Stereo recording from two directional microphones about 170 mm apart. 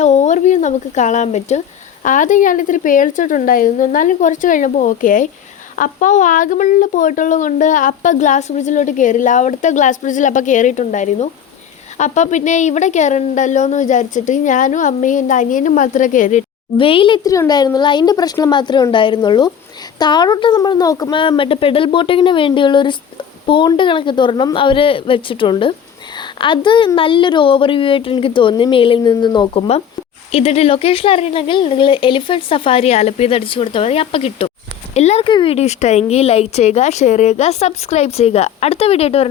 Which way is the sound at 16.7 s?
30° left (ahead or behind).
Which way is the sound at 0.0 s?
45° left (ahead or behind).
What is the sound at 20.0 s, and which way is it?
A woman's voice, 25° left (ahead or behind).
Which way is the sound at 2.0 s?
50° left (ahead or behind).